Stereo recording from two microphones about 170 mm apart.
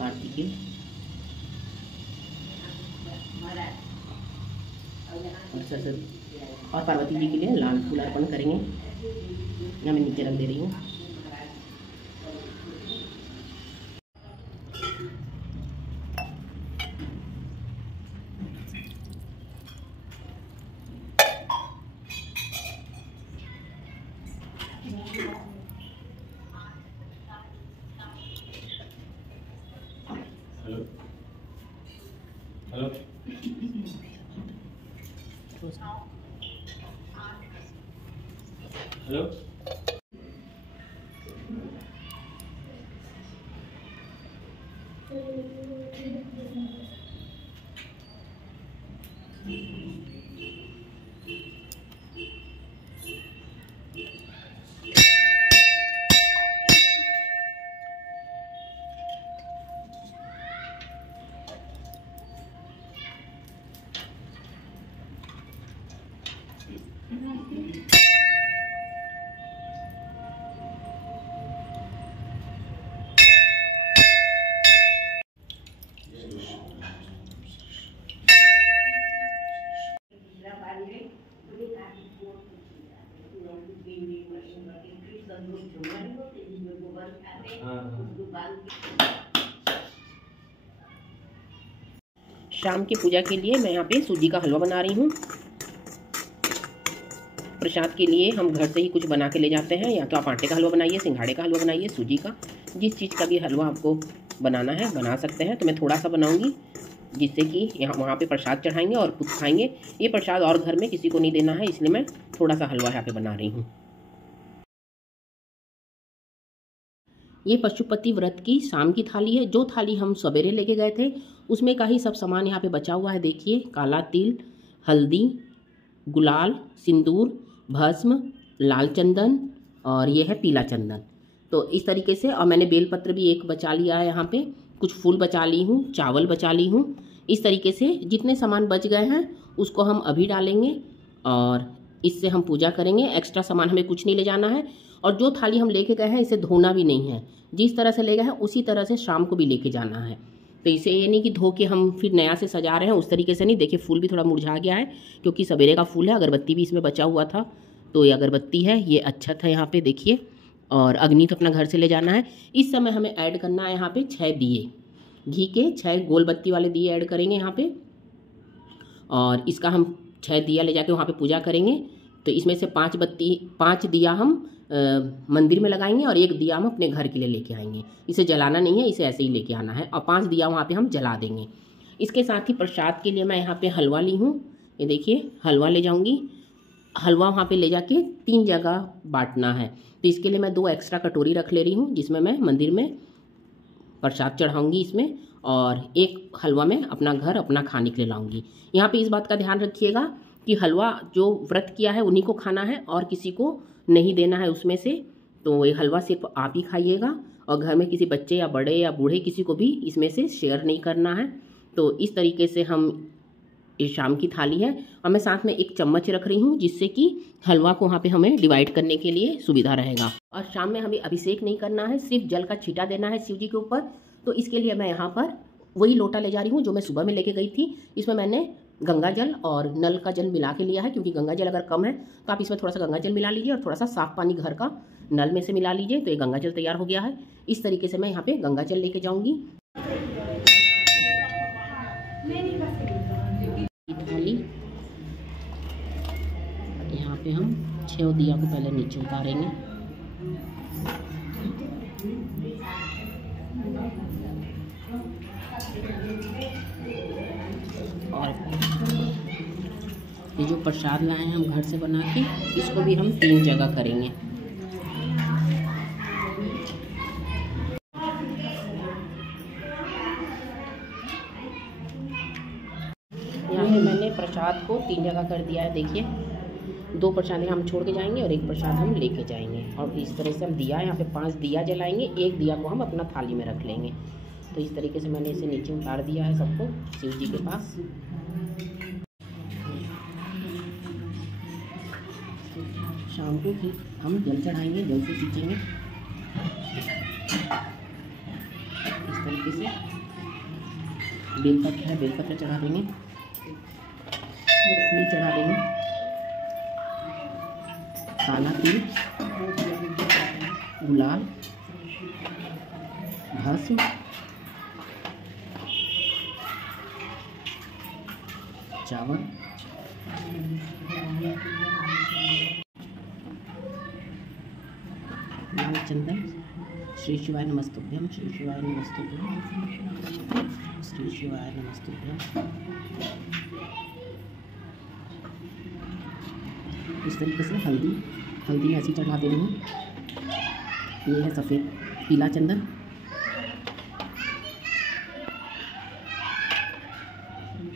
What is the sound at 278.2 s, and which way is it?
A woman's voice, 5° right (ahead or behind).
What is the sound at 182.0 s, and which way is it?
Speech, 35° left (ahead or behind).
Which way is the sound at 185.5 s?
40° left (ahead or behind).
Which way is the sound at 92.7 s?
5° right (ahead or behind).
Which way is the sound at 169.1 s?
30° left (ahead or behind).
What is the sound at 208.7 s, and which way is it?
Speech, 5° left (ahead or behind).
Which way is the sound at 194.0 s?
25° left (ahead or behind).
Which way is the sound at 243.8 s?
30° right (ahead or behind).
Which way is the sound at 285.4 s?
5° right (ahead or behind).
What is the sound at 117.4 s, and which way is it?
A woman's voice, 25° left (ahead or behind).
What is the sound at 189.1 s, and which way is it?
Speech, 30° left (ahead or behind).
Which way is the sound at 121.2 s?
35° left (ahead or behind).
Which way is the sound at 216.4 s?
30° left (ahead or behind).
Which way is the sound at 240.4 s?
Centre (ahead or behind).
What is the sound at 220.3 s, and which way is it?
Speech, 10° left (ahead or behind).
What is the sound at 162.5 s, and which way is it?
Speech, 40° left (ahead or behind).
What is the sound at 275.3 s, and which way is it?
A woman's voice, 5° right (ahead or behind).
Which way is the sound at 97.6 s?
5° right (ahead or behind).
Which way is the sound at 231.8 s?
20° left (ahead or behind).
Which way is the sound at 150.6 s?
55° left (ahead or behind).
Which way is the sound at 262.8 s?
45° right (ahead or behind).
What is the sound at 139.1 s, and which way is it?
A woman's voice, 25° left (ahead or behind).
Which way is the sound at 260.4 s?
30° right (ahead or behind).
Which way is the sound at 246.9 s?
30° right (ahead or behind).